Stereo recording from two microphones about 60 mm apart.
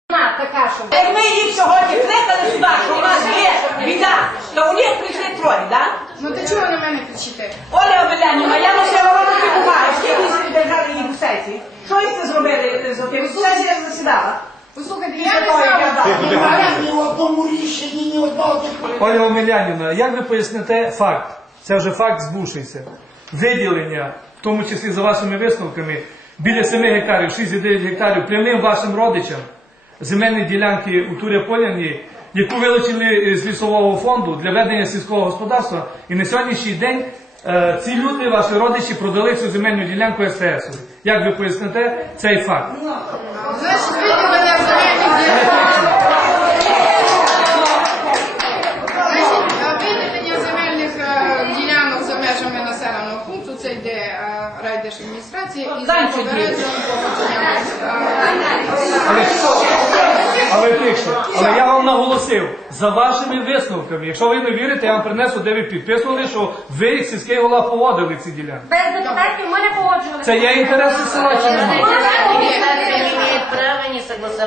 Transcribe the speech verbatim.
Така, що... Як ми їх сьогодні кликали сюди, що у нас є біда, то у них прийшли троє, так? Ну то чого ви на мене кричите? Оля Обеляніна, я носила вам такі бумаги, скільки держали їх у сесії. Що ви це зробили з отим? Сесія засідала. Послухайте, я не знаю. Ні в одному рішенні, ні одного... Оля Обеляніна, як ви поясните факт? Це вже факт збушується. Виділення, в тому числі за вашими висновками, біля семи гектарів, шість цілих дев'ять гектарів прямим вашим родичам земельні ділянки у Туря-Поляні, яку вилучили з лісового фонду для ведення сільського господарства. І на сьогоднішній день е, ці люди, ваші родичі, продали цю земельну ділянку ес те есу. Як ви поясните цей факт? Значить, виділення земельних ділянок. Виділення земельних ділянок за межами населеного пункту, це йде райдержадміністрація і за попередженням погодження. Але тихше, але я вам наголосив, за вашими висновками, якщо ви не вірите, я вам принесу, де ви підписували, що ви, як сільський голова, погодили ці ділянки. Без депутатів ми не погоджували. Це є інтереси села чи немає?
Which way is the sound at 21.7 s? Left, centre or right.
Right.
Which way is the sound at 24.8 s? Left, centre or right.
Right.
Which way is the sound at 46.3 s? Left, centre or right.
Centre.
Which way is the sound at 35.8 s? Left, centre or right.
Centre.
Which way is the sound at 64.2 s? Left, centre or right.
Centre.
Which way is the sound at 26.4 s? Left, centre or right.
Right.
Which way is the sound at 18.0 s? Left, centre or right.
Centre.